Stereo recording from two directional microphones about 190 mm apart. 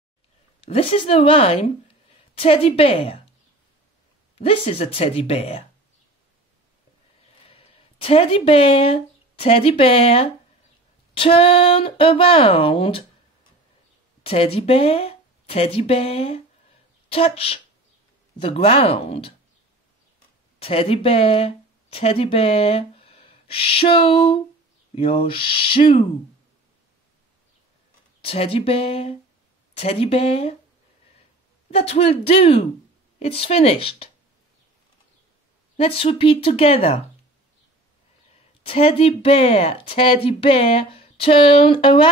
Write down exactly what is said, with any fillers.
This is the rhyme teddy bear. This is a teddy bear. Teddy bear, teddy bear, turn around. Teddy bear, teddy bear, touch the ground. Teddy bear, teddy bear, show your shoe. Teddy bear, teddy bear, that will do. It's finished. Let's repeat together. Teddy bear, teddy bear, turn around.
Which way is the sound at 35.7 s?
30° left (ahead or behind).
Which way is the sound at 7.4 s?
30° left (ahead or behind).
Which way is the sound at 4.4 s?
30° left (ahead or behind).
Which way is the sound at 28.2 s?
30° left (ahead or behind).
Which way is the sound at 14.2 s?
30° left (ahead or behind).